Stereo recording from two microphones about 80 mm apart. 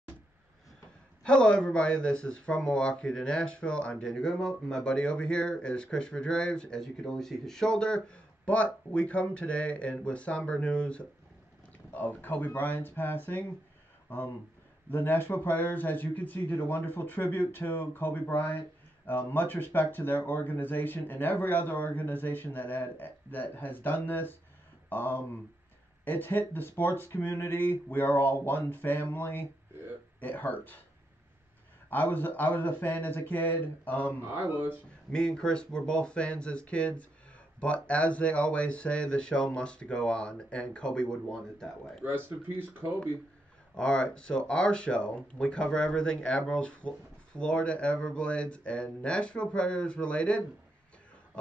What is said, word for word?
Hello everybody, this is From Milwaukee to Nashville. I'm Daniel Goodmo, and my buddy over here is Christopher Draves. As you can only see his shoulder, but we come today and with somber news of Kobe Bryant's passing. Um, the Nashville Predators, as you can see, did a wonderful tribute to Kobe Bryant. Uh, much respect to their organization and every other organization that had, that has done this. Um, it's hit the sports community. We are all one family. Yeah. It hurts. I was I was a fan as a kid. Um, I was. Me and Chris were both fans as kids, but as they always say, the show must go on, and Kobe would want it that way. Rest in peace, Kobe. All right, so our show, we cover everything Admirals, Fl Florida Everblades, and Nashville Predators related.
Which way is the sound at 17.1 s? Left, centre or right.
Left.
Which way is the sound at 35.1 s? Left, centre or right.
Centre.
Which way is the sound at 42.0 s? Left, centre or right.
Right.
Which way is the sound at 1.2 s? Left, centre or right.
Centre.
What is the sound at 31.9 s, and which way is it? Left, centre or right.
Speech, left.